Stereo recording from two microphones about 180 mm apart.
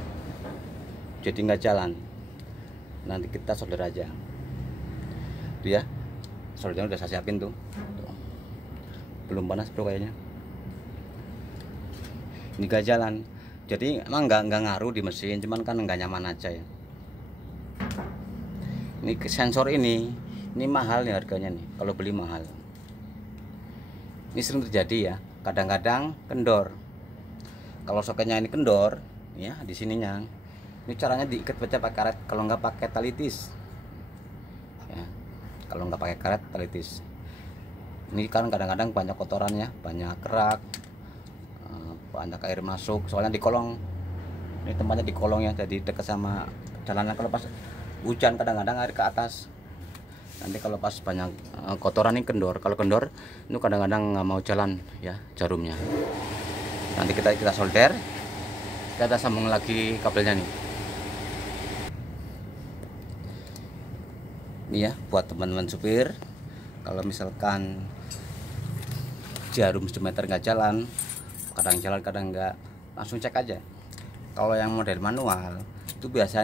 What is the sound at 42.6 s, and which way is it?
Speech, 30° left (ahead or behind).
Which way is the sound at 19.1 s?
5° right (ahead or behind).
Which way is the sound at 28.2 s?
5° left (ahead or behind).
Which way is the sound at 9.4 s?
5° right (ahead or behind).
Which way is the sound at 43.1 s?
10° left (ahead or behind).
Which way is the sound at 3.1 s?
5° right (ahead or behind).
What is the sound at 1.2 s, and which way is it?
Speech, centre (ahead or behind).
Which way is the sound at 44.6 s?
15° left (ahead or behind).